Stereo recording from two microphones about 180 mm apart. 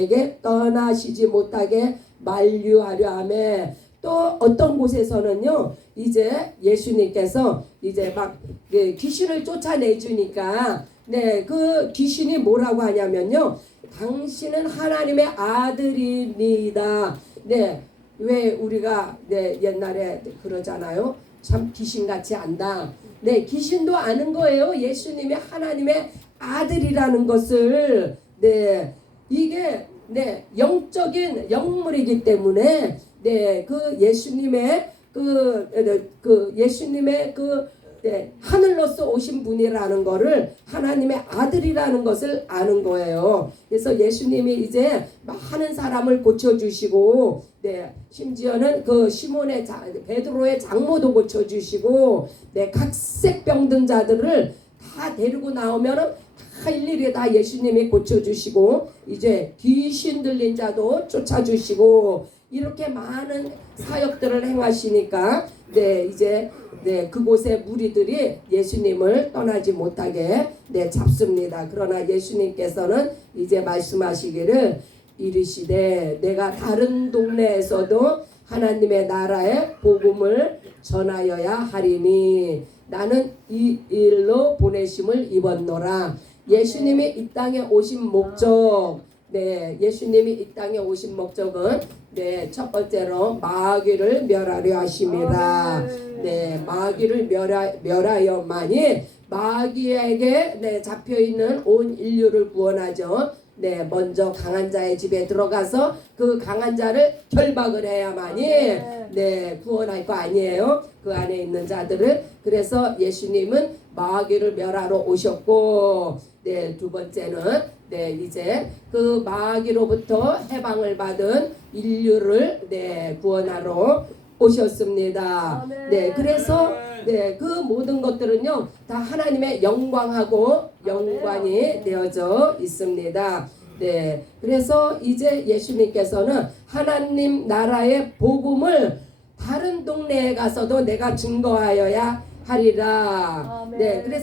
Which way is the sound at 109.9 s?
20° left (ahead or behind).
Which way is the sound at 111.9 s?
15° left (ahead or behind).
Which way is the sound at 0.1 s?
15° left (ahead or behind).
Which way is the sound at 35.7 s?
15° left (ahead or behind).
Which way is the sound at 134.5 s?
15° left (ahead or behind).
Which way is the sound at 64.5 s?
15° left (ahead or behind).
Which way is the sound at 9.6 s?
15° left (ahead or behind).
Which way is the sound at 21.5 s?
15° left (ahead or behind).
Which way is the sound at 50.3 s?
15° left (ahead or behind).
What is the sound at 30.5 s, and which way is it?
Speech, 15° left (ahead or behind).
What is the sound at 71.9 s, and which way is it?
A woman's voice, 15° left (ahead or behind).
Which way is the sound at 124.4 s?
15° left (ahead or behind).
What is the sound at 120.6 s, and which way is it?
A woman's voice, 20° left (ahead or behind).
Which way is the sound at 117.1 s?
15° left (ahead or behind).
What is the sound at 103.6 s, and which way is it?
A woman's voice, 15° left (ahead or behind).